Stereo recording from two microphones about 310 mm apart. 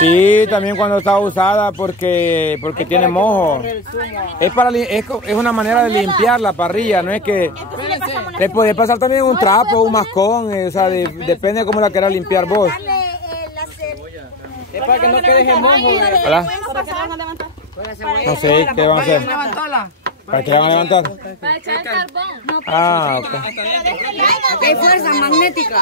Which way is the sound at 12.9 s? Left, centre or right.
Left.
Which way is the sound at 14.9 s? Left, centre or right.
Left.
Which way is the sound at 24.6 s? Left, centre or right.
Left.